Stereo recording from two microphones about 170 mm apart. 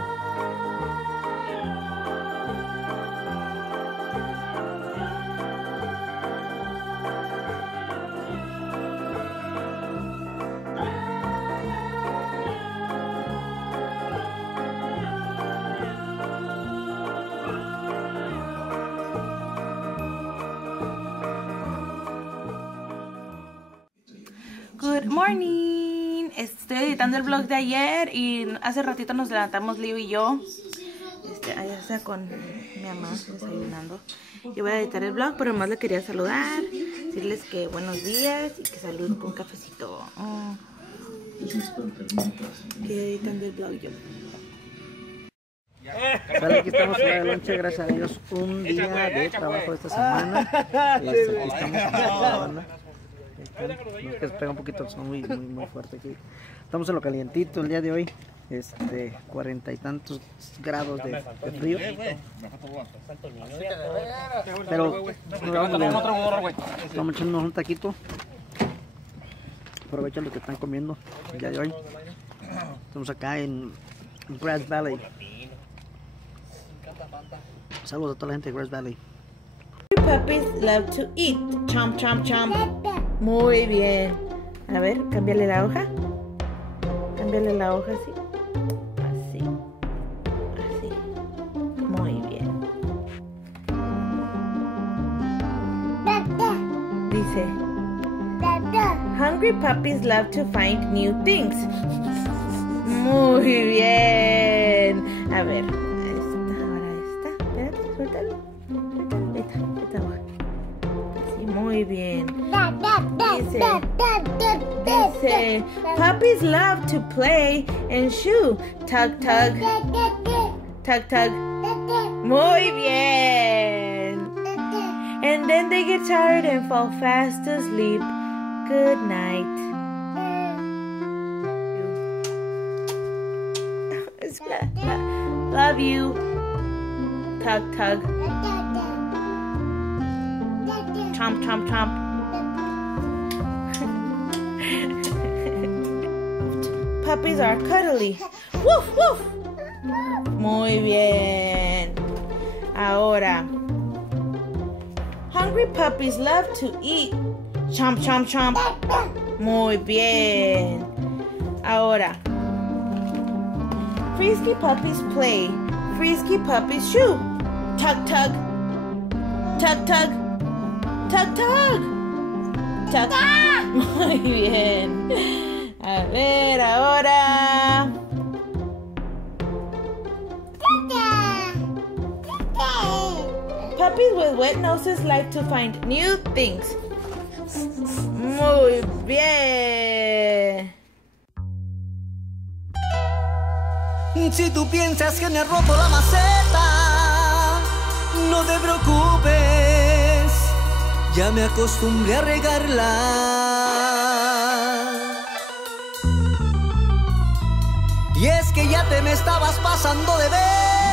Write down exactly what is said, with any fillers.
Good morning. Estoy editando el vlog de ayer y hace ratito nos levantamos Leo y yo. Este, ayer está con mi mamá desayunando. Yo voy a editar el vlog, pero más le quería saludar, decirles que buenos días y que saluden con un cafecito. Oh. Estoy editando el vlog yo. Vale, aquí estamos en la lonche, gracias a Dios, un día de trabajo esta semana. Este, aquí estamos en la semana. No, que se pega un poquito el son muy, muy, muy fuerte aquí. Estamos en lo calientito el día de hoy, este, cuarenta y tantos grados de, de frío. Pero nos vamos bien. Estamos echándonos un taquito. Aprovechen lo que están comiendo el día de hoy. Estamos acá en Grass Valley. Saludos a toda la gente de Grass Valley. Puppies love to eat. Chomp, chomp, chomp. Muy bien. A ver, cámbiale la hoja. Cámbiale la hoja así. Así. Así. Muy bien. Dice: Hungry puppies love to find new things. Muy bien. A ver. Esta, ahora esta. Espérate, suéltalo. Muy bien. Dice, dice, puppies love to play and shoo. Tug, tug. Tug, tug. Muy bien. And then they get tired and fall fast asleep. Good night. Love you. Tug, tug. Chomp, chomp, chomp. Puppies are cuddly. Woof, woof. Muy bien. Ahora. Hungry puppies love to eat. Chomp, chomp, chomp. Muy bien. Ahora. Frisky puppies play. Frisky puppies shoo. Tug, tug. Tug, tug. Tug, tug. Tug. Muy bien. A ver, ahora. Puppies with wet noses like to find new things. Muy bien. Si tú piensas que me ha roto la maceta, no te preocupes. Ya me acostumbré a regarla. Y es que ya te me estabas pasando de ver.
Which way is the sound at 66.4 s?
10° right (ahead or behind).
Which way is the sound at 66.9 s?
5° left (ahead or behind).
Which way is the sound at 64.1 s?
30° left (ahead or behind).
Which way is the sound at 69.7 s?
10° left (ahead or behind).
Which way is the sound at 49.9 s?
5° left (ahead or behind).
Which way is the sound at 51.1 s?
20° left (ahead or behind).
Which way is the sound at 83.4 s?
20° left (ahead or behind).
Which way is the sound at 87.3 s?
10° left (ahead or behind).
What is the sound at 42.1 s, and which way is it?
Speech, 5° right (ahead or behind).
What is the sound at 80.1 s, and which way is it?
Music, 35° left (ahead or behind).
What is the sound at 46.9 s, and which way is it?
A man's voice, 65° left (ahead or behind).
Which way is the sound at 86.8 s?
Centre (ahead or behind).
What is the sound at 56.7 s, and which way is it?
Speech, 10° left (ahead or behind).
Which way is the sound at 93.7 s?
Centre (ahead or behind).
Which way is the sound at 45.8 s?
55° left (ahead or behind).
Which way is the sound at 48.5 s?
55° left (ahead or behind).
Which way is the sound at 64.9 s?
50° left (ahead or behind).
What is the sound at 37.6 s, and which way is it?
Speech, 20° right (ahead or behind).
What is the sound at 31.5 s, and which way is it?
Speech, 20° right (ahead or behind).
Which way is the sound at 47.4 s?
10° left (ahead or behind).